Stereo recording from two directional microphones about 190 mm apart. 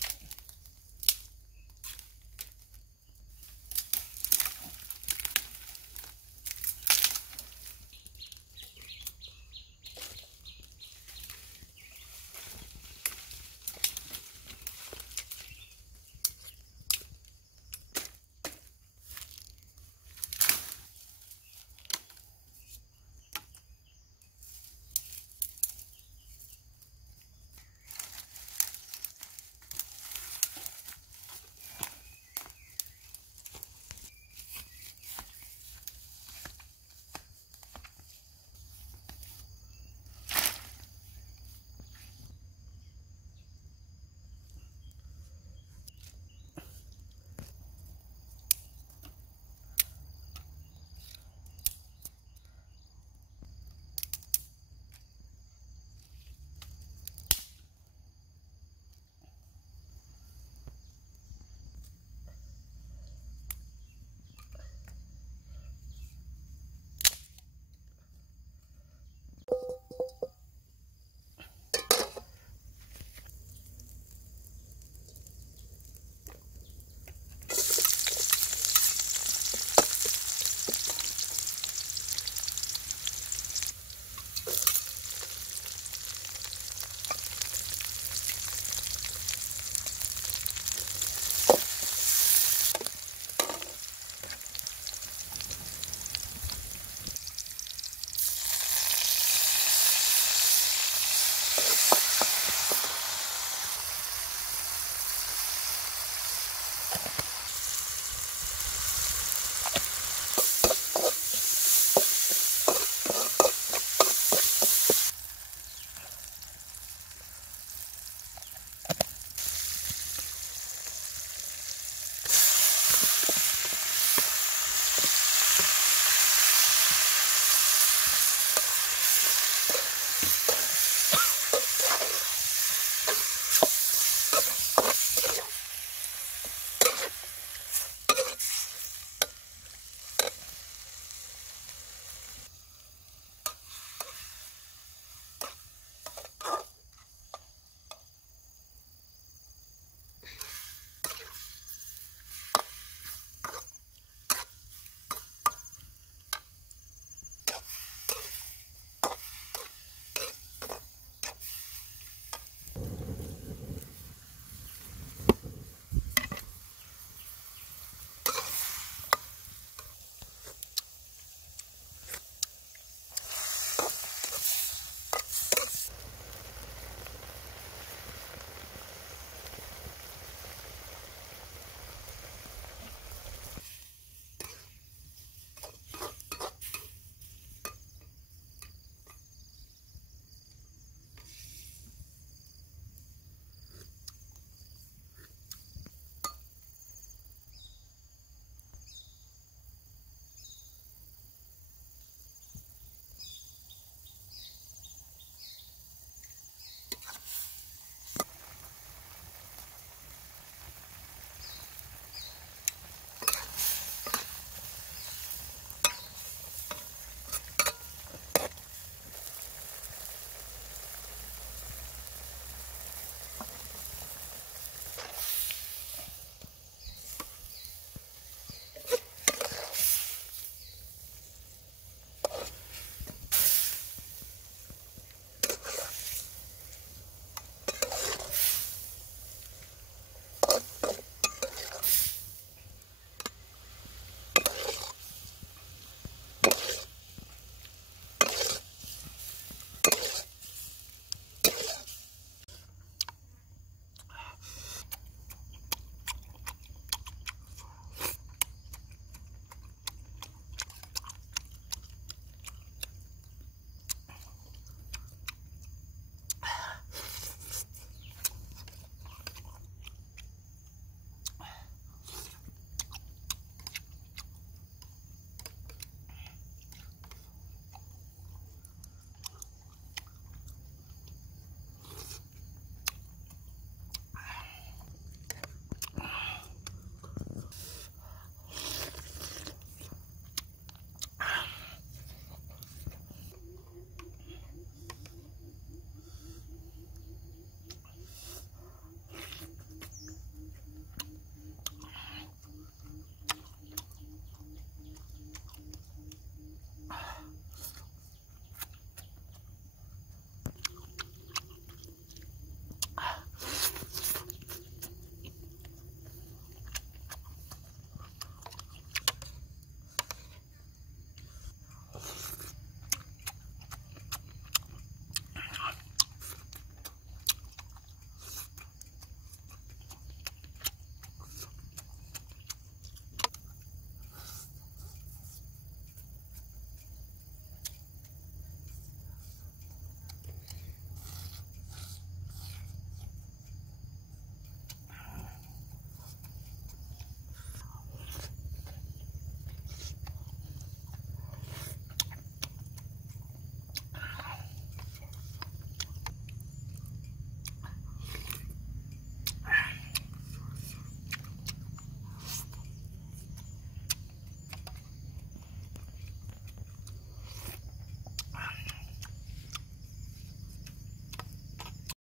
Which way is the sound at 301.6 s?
10° right (ahead or behind).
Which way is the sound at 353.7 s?
15° right (ahead or behind).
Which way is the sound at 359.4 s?
10° right (ahead or behind).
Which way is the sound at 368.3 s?
10° right (ahead or behind).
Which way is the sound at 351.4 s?
20° right (ahead or behind).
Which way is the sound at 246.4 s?
30° right (ahead or behind).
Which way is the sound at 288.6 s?
15° right (ahead or behind).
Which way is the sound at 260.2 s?
Centre (ahead or behind).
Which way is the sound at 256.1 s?
Centre (ahead or behind).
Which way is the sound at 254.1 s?
5° right (ahead or behind).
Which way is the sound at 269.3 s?
5° right (ahead or behind).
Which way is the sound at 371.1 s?
10° right (ahead or behind).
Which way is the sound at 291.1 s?
15° right (ahead or behind).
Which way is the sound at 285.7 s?
20° left (ahead or behind).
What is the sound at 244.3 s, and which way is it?
Stir, 30° right (ahead or behind).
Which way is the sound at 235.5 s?
5° right (ahead or behind).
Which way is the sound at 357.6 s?
15° right (ahead or behind).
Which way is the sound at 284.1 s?
10° right (ahead or behind).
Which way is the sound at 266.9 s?
5° right (ahead or behind).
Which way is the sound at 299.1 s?
10° right (ahead or behind).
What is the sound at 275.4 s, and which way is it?
Typing, 5° right (ahead or behind).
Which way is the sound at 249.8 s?
25° right (ahead or behind).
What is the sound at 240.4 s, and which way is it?
Stir, 5° right (ahead or behind).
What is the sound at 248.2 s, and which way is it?
Stir, 30° right (ahead or behind).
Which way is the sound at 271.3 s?
5° right (ahead or behind).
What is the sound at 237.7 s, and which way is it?
Stir, 10° right (ahead or behind).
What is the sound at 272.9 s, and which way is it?
Typing, 10° right (ahead or behind).